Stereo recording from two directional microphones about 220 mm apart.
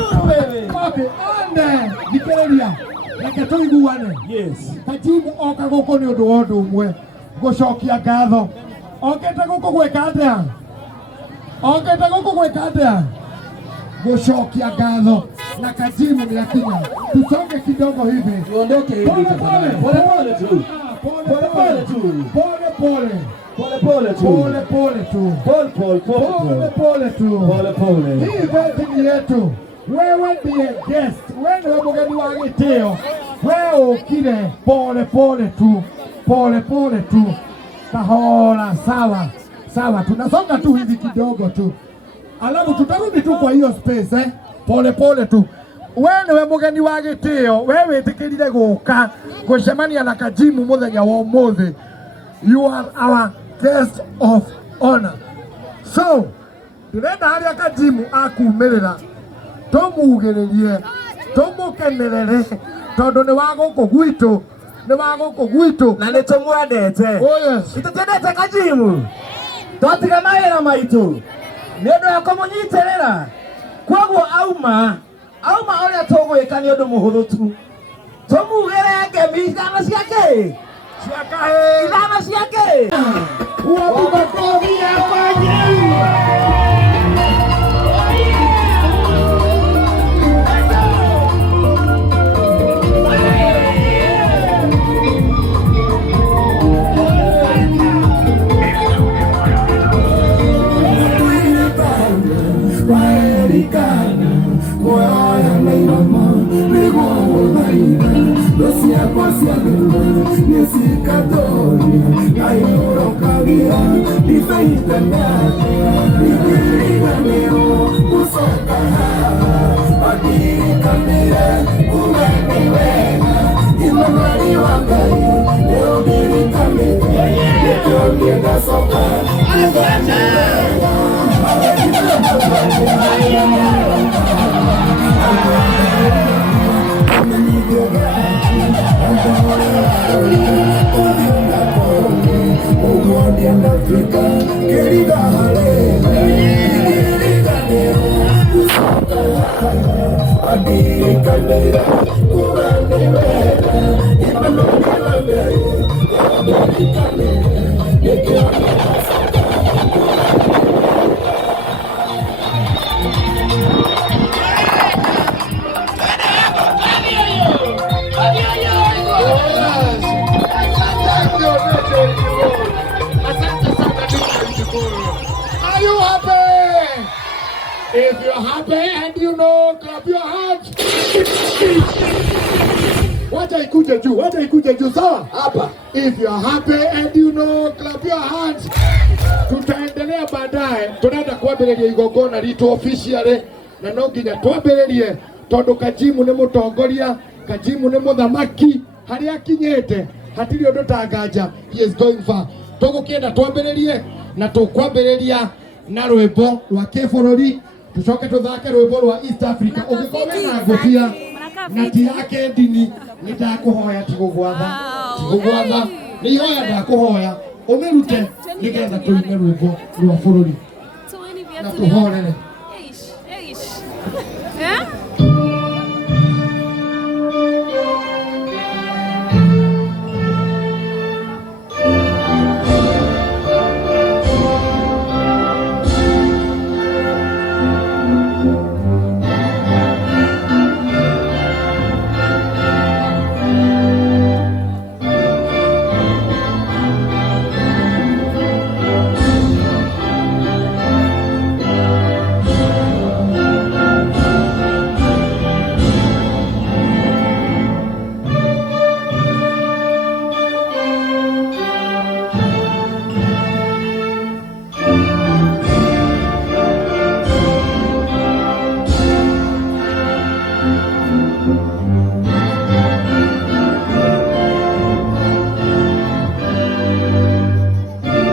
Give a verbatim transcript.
Okay, ande dikereria reke tuiguane. Yes. Kajini oka goko ni undu wondu umwe gucokia ngatho. Okete goko gweka atia? Okete goko gweka atia? Gucokia ngatho. Na Kajimu ni yakinya. Tusonge kidogo hivi. Tuondoke hivi. Pole pole. Pole pole tu. Pole pole tu. Pole pole. Pole pole tu. Pole pole tu. Pole pole pole. Pole pole tu. Pole pole. Hii event ni yetu. Wewe ndiye guest. Wewe ni mgeni wa gitio. Wewe ukile pole pole tu. Pole pole tu. Kahola sawa. Sawa tunasonga tu hivi kidogo tu. Alafu tutarudi tu kwa hiyo space eh. Pole pole tu. Wewe mugeni wa gitio, wewe tikirire guka gucemania na Kajimu muthenya wa umuthi. You are our guest of honor. So, turenda haria Kajimu akumirira. Tumugiririe, tumukenerere tondu ni wa guku gwitu, ni wa guku gwitu na ni tumwendete. Oh yes. Itutendete Kajimu. Twatiga mawira maitu. Nendo ya kumunyiterera. Kwaguo auma auma oria tugwika ni undu muhuthu tu tumugere ngemi ithano ciake ciakahe ithano ciake uabubakovia fanye If you're happy and you know, clap your hands. Wacha ikuje juu, wacha ikuje juu sawa hapa. If you're happy and you know, clap your hands. Tutaendelea baadaye, tunaenda kuambeleria igongona ritu officially na no nginya twambelerie tondu Kajimu ni mutongoria, Kajimu ni muthamaki, haria kinyete hatiri undu tangaja. He is going far. Tugukienda twambelerie na tukwambeleria na rwimbo rwa kibururi. Tucoke tuthake rwimbo rwa East Africa. Ugikorwo na ngofia na ti yake ndini nitakuhoya tigugwatha tigugwatha ni hoya ndakuhoya umirute nigetha tuine rwimbo rwa bururi na tuhorere.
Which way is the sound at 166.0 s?
30° right (ahead or behind).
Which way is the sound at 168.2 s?
25° right (ahead or behind).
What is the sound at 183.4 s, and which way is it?
Speech, 15° right (ahead or behind).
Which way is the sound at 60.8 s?
45° right (ahead or behind).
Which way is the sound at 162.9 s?
30° right (ahead or behind).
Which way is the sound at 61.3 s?
15° left (ahead or behind).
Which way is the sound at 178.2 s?
25° right (ahead or behind).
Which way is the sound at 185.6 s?
20° right (ahead or behind).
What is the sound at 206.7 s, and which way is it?
Speech, 15° right (ahead or behind).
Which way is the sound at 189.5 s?
5° right (ahead or behind).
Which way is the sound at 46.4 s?
5° right (ahead or behind).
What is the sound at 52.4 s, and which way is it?
A man's voice, 10° left (ahead or behind).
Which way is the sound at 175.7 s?
20° right (ahead or behind).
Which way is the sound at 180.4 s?
25° right (ahead or behind).